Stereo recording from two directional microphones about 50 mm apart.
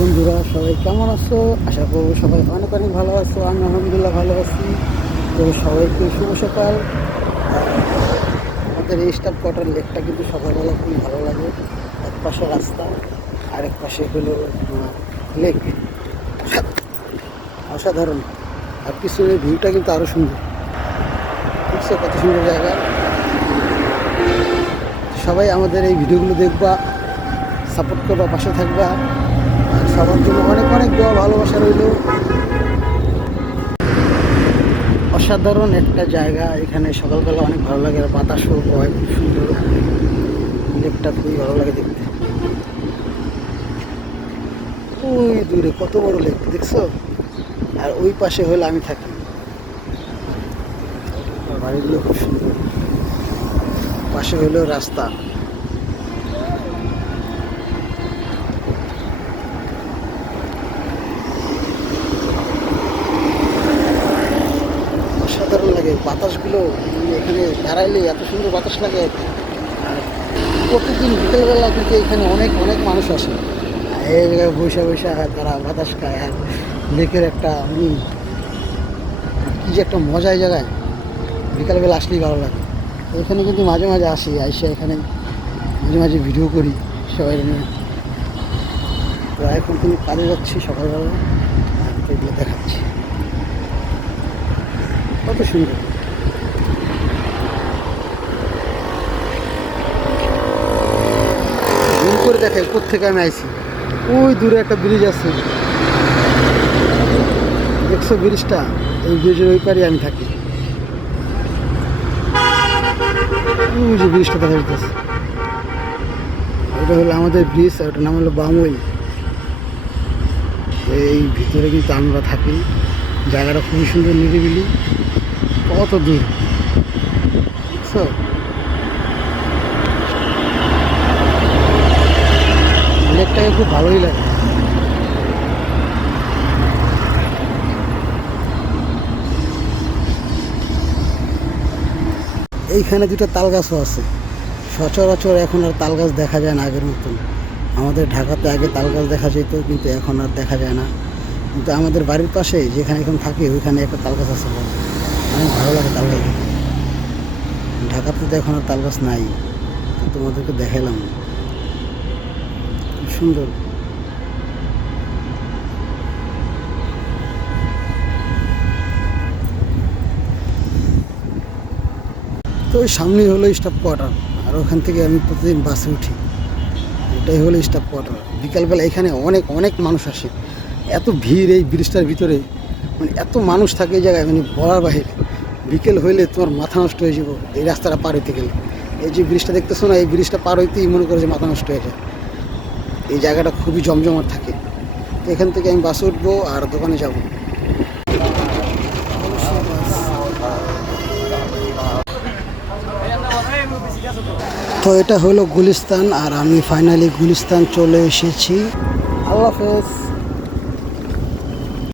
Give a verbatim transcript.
বন্ধুরা সবাই কেমন আছো? আশা করবো সবাই অনেক অনেক ভালো আছো। আমি আলহামদুলিল্লাহ ভালো আছি। তো সবাইকে শুভ সকাল। আমাদের এই স্টাফ কোয়ার্টার লেকটা কিন্তু সকালবেলা খুবই ভালো লাগে। এক পাশে রাস্তা, আরেক পাশে হলো লেক, অসাধারণ। আর কিছু ভিউটা কিন্তু আরও সুন্দর, বুঝছো কত সুন্দর জায়গা। সবাই আমাদের এই ভিডিওগুলো দেখবা, সাপোর্ট করবা, পাশে থাকবা। আর সবার জন্য অনেক অনেক দোয়া ভালোবাসা রইল। অসাধারণ একটা জায়গা, এখানে সকালবেলা অনেক ভালো লাগে। আর বাতাসও হয় খুব সুন্দর, লেকটা খুবই ভালো লাগে দেখতে। ওই দূরে কত বড় লেক দেখছো? আর ওই পাশে হলে আমি থাকি, বাড়িগুলো খুব সুন্দর। পাশে হলো রাস্তা। অসাধারণ লাগে বাতাসগুলো, এখানে দাঁড়াইলে এত সুন্দর বাতাস লাগে। আর প্রতিদিন বিকেলবেলা কিন্তু এখানে অনেক অনেক মানুষ আসে, এই জায়গায় বৈশা বৈশা তারা বাতাস খায়। আর লেকের একটা কি যে একটা মজা এই জায়গায়, বিকালবেলা আসলেই ভালো লাগে। এখানে কিন্তু মাঝে মাঝে আসি, আইসা এখানে মাঝে মাঝে ভিডিও করি সবাই নিয়ে। তো এখন কিন্তু কাজে যাচ্ছি সকালবেলা, এগুলো দেখাচ্ছি কত সুন্দর। জুম করে দেখাই কোত্থেকে আমি আইছি। ওই দূরে একটা ব্রিজ আছে, দেখছো ব্রিজটা? এই ব্রিজের ওই পারে আমি থাকি। ওই যে ব্রিজটা দেখা যাচ্ছে, ওটা হলো আমাদের ব্রিজ, ওটার নাম হলো বামুই। এই ভিতরে কিন্তু আমরা থাকি। জায়গাটা খুবই সুন্দর, নিরিবিলি। কত দূর বুঝছো? লেকটাকে খুব ভালোই লাগে। এইখানে দুটো তাল গাছও আছে। সচরাচর এখন আর তাল গাছ দেখা যায় না আগের মতন। আমাদের ঢাকাতে আগে তাল গাছ দেখা যেত, কিন্তু এখন আর দেখা যায় না। কিন্তু আমাদের বাড়ির পাশে যেখানে এখন থাকি ওইখানে একটা তাল গাছ আছে, অনেক ভালো লাগে তাল গাছ। ঢাকাতে তো এখন আর তাল গাছ নাই, তোমাদেরকে দেখালাম। খুব সুন্দর। তো ওই সামনেই হলো স্টাফ কোয়ার্টার, আর ওখান থেকে আমি প্রতিদিন বাসে উঠি। এটাই হলো স্টাফ কোয়ার্টার। বিকালবেলা এখানে অনেক অনেক মানুষ আসে, এত ভিড় এই ব্রিজটার ভিতরে, মানে এত মানুষ থাকে এই জায়গায়, মানে বলার বাহিরে। বিকেল হইলে তোমার মাথা নষ্ট হয়ে যাবো এই রাস্তাটা পার হইতে গেলে। এই যে ব্রিজটা দেখতেছো না, এই ব্রিজটা পার হইতেই মনে করে যে মাথা নষ্ট হয়ে যায়। এই জায়গাটা খুবই জমজমাট থাকে। তো এখান থেকে আমি বাসে উঠবো আর দোকানে যাব। তো এটা হলো গুলিস্তান, আর আমি ফাইনালি গুলিস্তান চলে এসেছি। আল্লাহ হাফেজ।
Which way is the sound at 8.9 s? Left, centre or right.
Centre.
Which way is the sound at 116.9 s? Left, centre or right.
Centre.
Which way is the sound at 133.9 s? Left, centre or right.
Right.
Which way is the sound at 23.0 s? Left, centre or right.
Right.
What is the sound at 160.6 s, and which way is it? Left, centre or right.
Speech, right.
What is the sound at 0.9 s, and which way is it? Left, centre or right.
Speech, left.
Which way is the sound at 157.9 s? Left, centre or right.
Right.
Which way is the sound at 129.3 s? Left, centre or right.
Left.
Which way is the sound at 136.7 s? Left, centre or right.
Right.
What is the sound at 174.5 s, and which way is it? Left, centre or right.
Speech, centre.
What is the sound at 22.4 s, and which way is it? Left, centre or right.
Speech, right.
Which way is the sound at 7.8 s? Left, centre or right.
Right.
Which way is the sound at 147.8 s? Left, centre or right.
Right.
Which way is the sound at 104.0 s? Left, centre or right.
Left.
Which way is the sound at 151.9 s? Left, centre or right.
Right.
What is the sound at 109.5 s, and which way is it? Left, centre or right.
Speech, right.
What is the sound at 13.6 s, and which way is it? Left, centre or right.
Speech, left.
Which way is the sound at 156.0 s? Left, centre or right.
Right.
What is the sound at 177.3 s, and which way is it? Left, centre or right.
Speech, centre.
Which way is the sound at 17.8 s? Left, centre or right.
Left.